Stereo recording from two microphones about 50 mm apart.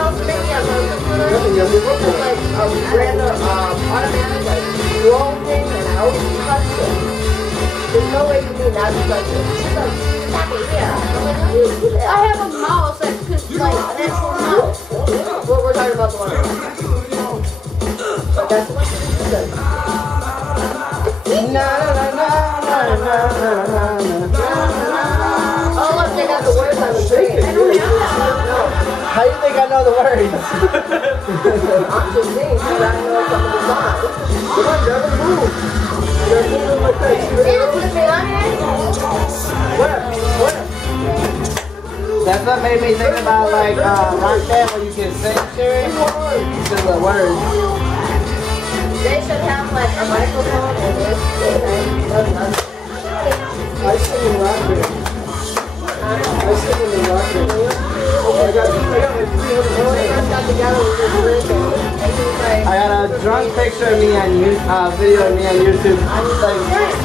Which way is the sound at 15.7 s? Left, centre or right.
Centre.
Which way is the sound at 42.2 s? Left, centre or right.
Centre.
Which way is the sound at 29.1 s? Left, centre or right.
Centre.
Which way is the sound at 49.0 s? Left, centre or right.
Centre.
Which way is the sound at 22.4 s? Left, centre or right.
Centre.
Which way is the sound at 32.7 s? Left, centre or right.
Centre.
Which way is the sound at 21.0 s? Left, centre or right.
Centre.